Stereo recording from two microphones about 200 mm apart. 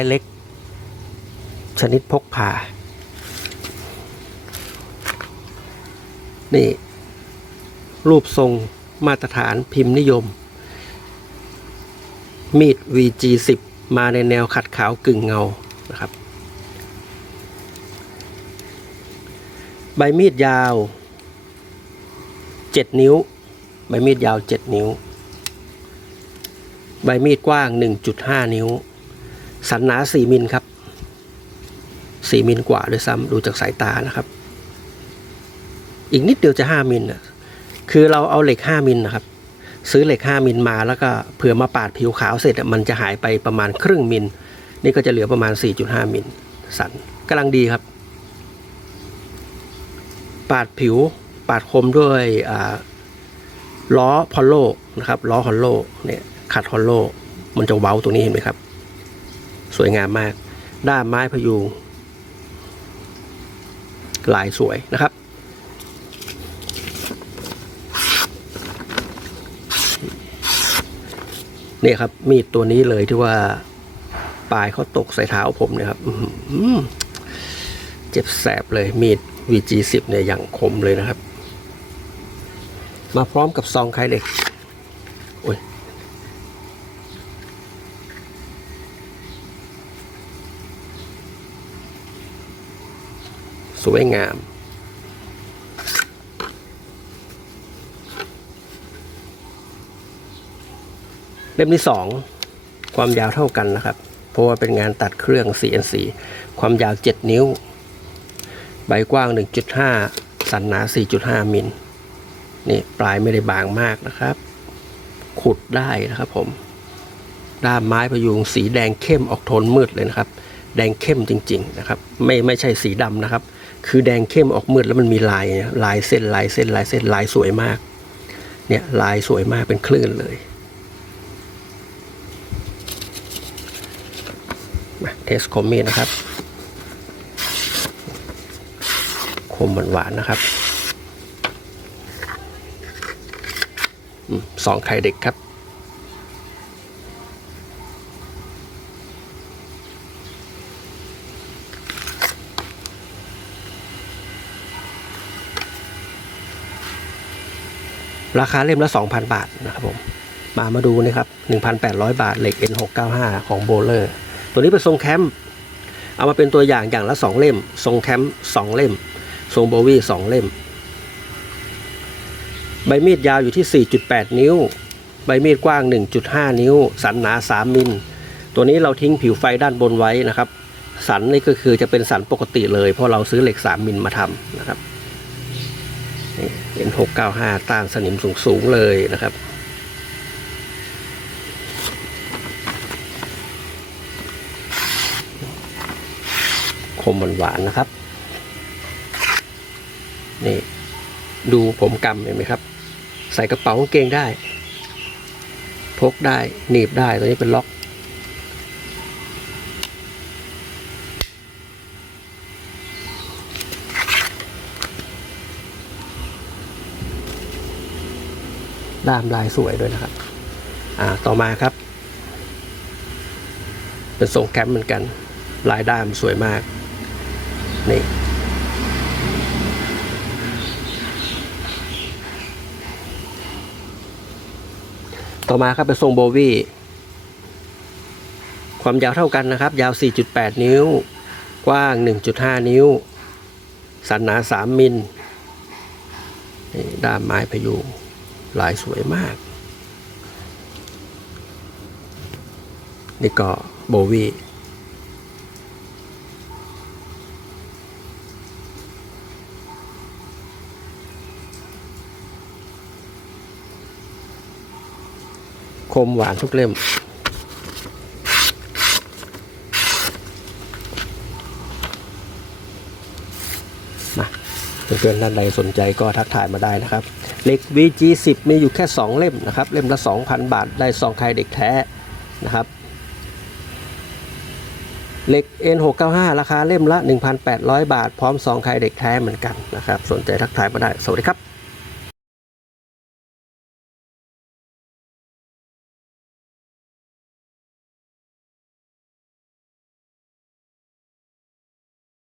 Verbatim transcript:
เล็กชนิดพกพานี่รูปทรงมาตรฐานพิมพ์นิยมมีด วี จี สิบ มาในแนวขัดขาวกึ่งเงานะครับใบมีดยาวเจ็ดนิ้วใบมีดยาวเจ็ดนิ้วใบมีดกว้าง หนึ่งจุดห้า นิ้วสันหนาสี่มิลครับสี่มิลกว่าด้วยซ้ำดูจากสายตานะครับอีกนิดเดียวจะห้ามิลนะคือเราเอาเหล็กห้ามิลนะครับซื้อเหล็กห้ามิลมาแล้วก็เผื่อมาปาดผิวขาวเสร็จมันจะหายไปประมาณครึ่งมิลนี่ก็จะเหลือประมาณ สี่จุดห้า มิลสันกำลังดีครับปาดผิวปาดคมด้วยล้อฮอลโลนะครับล้อฮอลโลเนี่ยขัดฮอลโลมันจะเว้าตรงนี้เห็นไหมครับสวยงามมากด้ามไม้พยุงลายสวยนะครับนี่ครับมีดตัวนี้เลยที่ว่าปลายเขาตกใส่เท้าผมเนี่ยครับเจ็บแสบเลยมีด วี จี สิบ เนี่ยอย่างคมเลยนะครับมาพร้อมกับซองไขเหล็กโอ้ยสวยงามเล่มที่สองความยาวเท่ากันนะครับเพราะว่าเป็นงานตัดเครื่อง ซี เอ็น ซี ความยาวเจ็ดนิ้วใบกว้าง หนึ่งจุดห้า สันหนา สี่จุดห้า มิลนี่ปลายไม่ได้บางมากนะครับขุดได้นะครับผมด้ามไม้พยุงสีแดงเข้มออกโทนมืดเลยนะครับแดงเข้มจริงๆนะครับไม่ไม่ใช่สีดำนะครับคือแดงเข้มออกมืดแล้วมันมีลายลายเส้นลายเส้นลายเส้นลายสวยมากเนี่ยลายสวยมากเป็นคลื่นเลยมาเทสคมมีดนะครับคมหวานๆนะครับสองไข่เด็กครับ ราคาเล่มละ สองพัน บาทนะครับผมมามาดูนะครับ หนึ่งพันแปดร้อย บาทเหล็ก เอ็น หกเก้าห้า ของโบเลอร์ตัวนี้เป็นทรงแคมป์เอามาเป็นตัวอย่างอย่างละสองเล่มทรงแคมป์สองเล่มทรงโบวี่สองเล่มใบมีดยาวอยู่ที่ สี่จุดแปด นิ้วใบมีดกว้าง หนึ่งจุดห้า นิ้วสันหนาสามมิลตัวนี้เราทิ้งผิวไฟด้านบนไว้นะครับสันนี่ก็คือจะเป็นสันปกติเลยเพราะเราซื้อเหล็กสามมิลมาทำนะครับ เอ็น หกเก้าห้า ต้านสนิมสูงๆเลยนะครับคมหวานๆนะครับนี่ดูผมกำเห็นไหมครับใส่กระเป๋ากางเกงได้พกได้หนีบได้ตัวนี้เป็นล็อกด้ามลายสวยด้วยนะครับอ่าต่อมาครับเป็นทรงแคมป์เหมือนกันลายด้ามสวยมากนี่ต่อมาครับเป็นทรงโบวี่ความยาวเท่ากันนะครับยาว สี่จุดแปด นิ้วกว้าง หนึ่งจุดห้า นิ้วสันหนาสามมิลนี่ด้ามไม้พยุงลายสวยมากนี่ก็โบวี่คมหวานทุกเล่มมาเพื่อนๆท่านใดสนใจก็ทักทายมาได้นะครับเหล็ก วี จี สิบ มีอยู่แค่สองเล่มนะครับเล่มละ สองพัน บาทได้ซองไคเด็กแท้นะครับเหล็ก เอ็น หกเก้าห้า ราคาเล่มละ หนึ่งพันแปดร้อย บาทพร้อมซองไคเด็กแท้เหมือนกันนะครับสนใจทักทายมาได้สวัสดีครับ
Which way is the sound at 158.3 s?
Centre (ahead or behind).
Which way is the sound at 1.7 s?
15° left (ahead or behind).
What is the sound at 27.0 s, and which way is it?
Speech, centre (ahead or behind).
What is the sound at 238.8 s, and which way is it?
Speech, centre (ahead or behind).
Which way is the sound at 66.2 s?
40° left (ahead or behind).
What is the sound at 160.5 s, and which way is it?
Speech, 20° left (ahead or behind).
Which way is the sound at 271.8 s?
30° left (ahead or behind).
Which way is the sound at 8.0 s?
5° right (ahead or behind).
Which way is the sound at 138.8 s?
10° left (ahead or behind).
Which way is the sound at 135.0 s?
10° right (ahead or behind).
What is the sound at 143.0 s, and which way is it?
Scissors, centre (ahead or behind).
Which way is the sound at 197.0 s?
5° right (ahead or behind).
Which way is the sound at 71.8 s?
Centre (ahead or behind).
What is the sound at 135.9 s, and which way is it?
Speech, 5° left (ahead or behind).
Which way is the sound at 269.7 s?
5° left (ahead or behind).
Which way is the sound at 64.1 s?
Centre (ahead or behind).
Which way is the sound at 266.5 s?
5° left (ahead or behind).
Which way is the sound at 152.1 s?
15° left (ahead or behind).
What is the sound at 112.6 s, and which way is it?
Speech, 5° right (ahead or behind).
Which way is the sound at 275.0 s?
30° left (ahead or behind).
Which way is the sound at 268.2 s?
5° left (ahead or behind).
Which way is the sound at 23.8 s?
5° left (ahead or behind).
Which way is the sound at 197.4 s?
10° left (ahead or behind).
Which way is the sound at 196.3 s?
5° left (ahead or behind).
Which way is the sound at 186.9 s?
Centre (ahead or behind).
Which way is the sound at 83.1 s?
25° left (ahead or behind).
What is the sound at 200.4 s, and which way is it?
Speech, centre (ahead or behind).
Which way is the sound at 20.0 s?
Centre (ahead or behind).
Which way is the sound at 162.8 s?
10° left (ahead or behind).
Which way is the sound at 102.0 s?
15° right (ahead or behind).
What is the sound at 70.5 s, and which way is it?
Writing, 15° left (ahead or behind).